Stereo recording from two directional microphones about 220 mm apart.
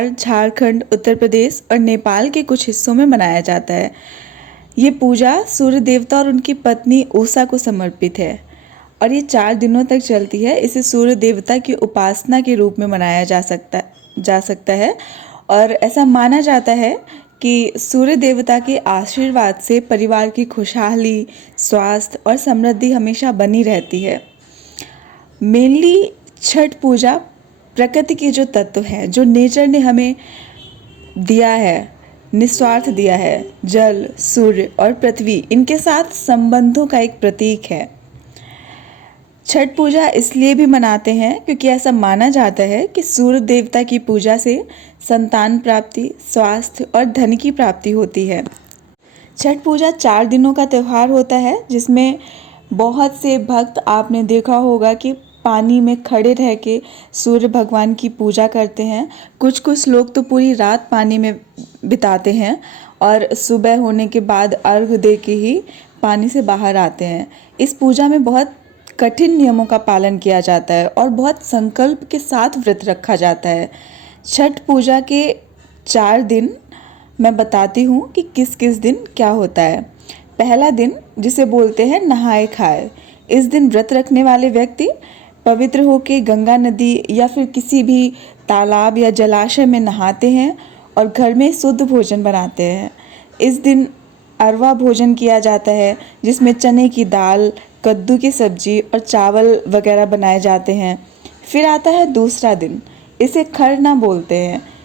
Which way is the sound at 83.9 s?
35° right (ahead or behind).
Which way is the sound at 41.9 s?
35° right (ahead or behind).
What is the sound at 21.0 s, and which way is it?
A woman's voice, 35° right (ahead or behind).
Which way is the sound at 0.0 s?
35° right (ahead or behind).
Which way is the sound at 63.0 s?
35° right (ahead or behind).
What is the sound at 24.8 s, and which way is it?
Whispering, 35° right (ahead or behind).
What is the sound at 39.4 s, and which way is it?
A woman's voice, 35° right (ahead or behind).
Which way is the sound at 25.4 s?
35° right (ahead or behind).